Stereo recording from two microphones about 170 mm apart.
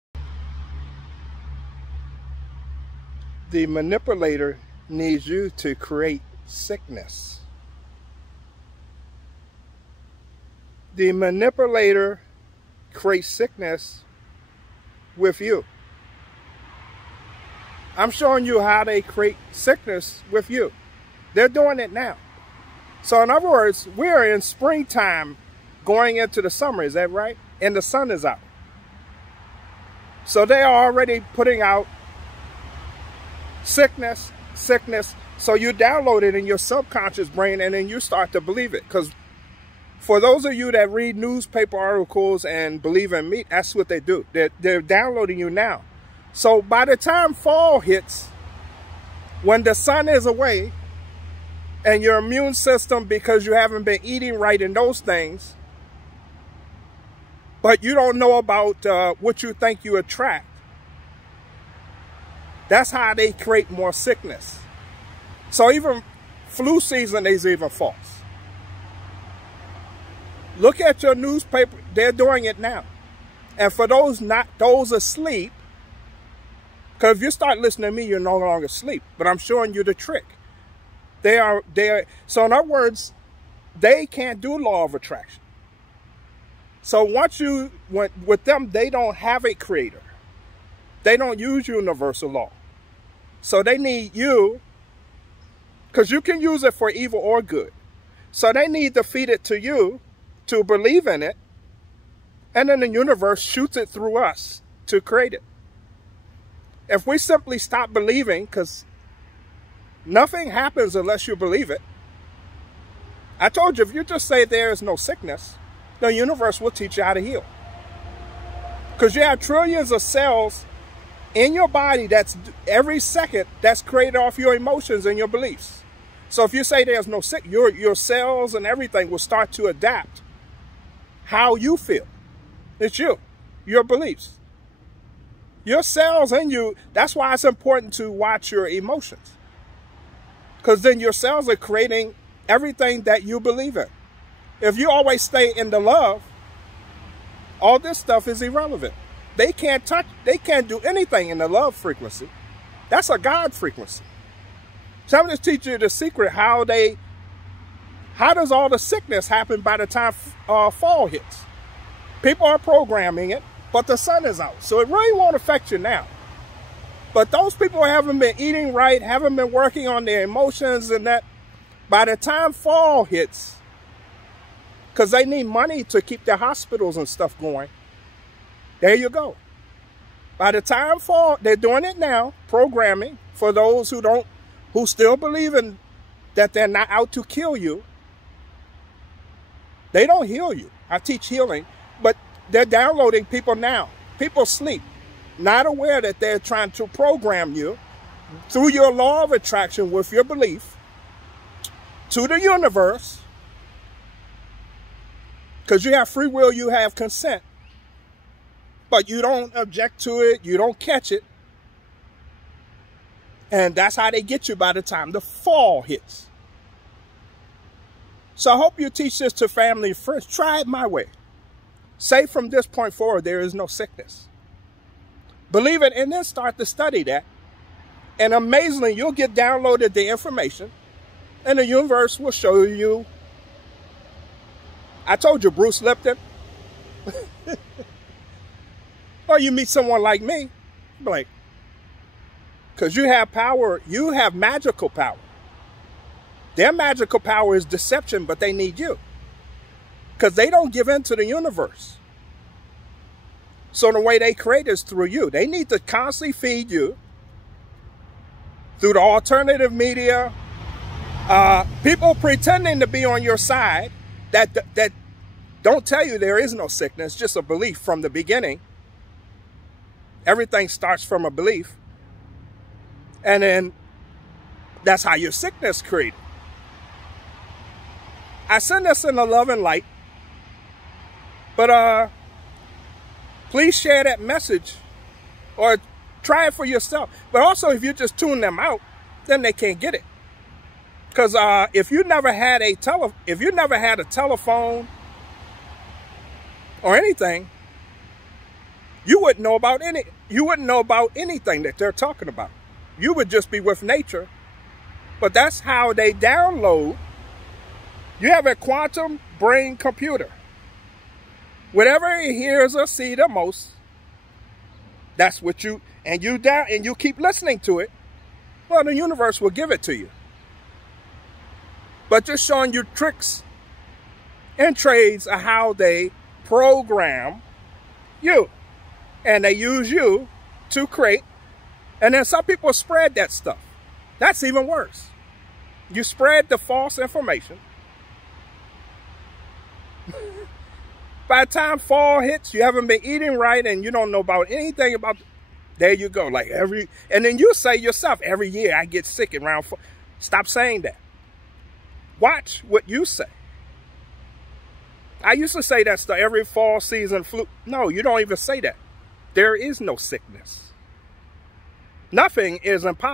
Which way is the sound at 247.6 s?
30° right (ahead or behind).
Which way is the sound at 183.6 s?
35° right (ahead or behind).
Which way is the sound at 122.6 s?
15° right (ahead or behind).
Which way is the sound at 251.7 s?
35° right (ahead or behind).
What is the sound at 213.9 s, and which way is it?
Speech, 35° right (ahead or behind).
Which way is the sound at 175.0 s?
35° right (ahead or behind).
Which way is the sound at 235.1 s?
30° right (ahead or behind).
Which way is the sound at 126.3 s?
10° right (ahead or behind).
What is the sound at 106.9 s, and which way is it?
Speech, 10° right (ahead or behind).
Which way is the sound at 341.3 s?
10° right (ahead or behind).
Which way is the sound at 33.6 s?
10° right (ahead or behind).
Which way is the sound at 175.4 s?
10° right (ahead or behind).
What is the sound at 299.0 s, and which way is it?
Speech, 15° right (ahead or behind).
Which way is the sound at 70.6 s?
10° right (ahead or behind).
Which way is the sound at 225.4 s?
30° right (ahead or behind).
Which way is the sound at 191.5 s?
15° right (ahead or behind).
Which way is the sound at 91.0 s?
10° right (ahead or behind).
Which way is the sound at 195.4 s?
15° right (ahead or behind).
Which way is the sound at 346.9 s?
10° right (ahead or behind).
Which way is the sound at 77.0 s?
15° right (ahead or behind).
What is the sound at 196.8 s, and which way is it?
Speech, 35° right (ahead or behind).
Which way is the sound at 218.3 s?
35° right (ahead or behind).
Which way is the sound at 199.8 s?
20° right (ahead or behind).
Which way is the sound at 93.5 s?
10° right (ahead or behind).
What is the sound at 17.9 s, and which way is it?
Speech, 10° right (ahead or behind).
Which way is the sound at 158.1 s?
10° right (ahead or behind).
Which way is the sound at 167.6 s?
15° right (ahead or behind).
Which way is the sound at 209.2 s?
40° right (ahead or behind).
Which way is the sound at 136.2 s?
15° right (ahead or behind).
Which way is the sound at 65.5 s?
10° right (ahead or behind).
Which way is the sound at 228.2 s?
30° right (ahead or behind).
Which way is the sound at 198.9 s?
35° right (ahead or behind).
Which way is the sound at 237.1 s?
30° right (ahead or behind).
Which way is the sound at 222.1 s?
10° right (ahead or behind).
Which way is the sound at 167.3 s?
35° right (ahead or behind).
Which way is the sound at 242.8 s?
10° right (ahead or behind).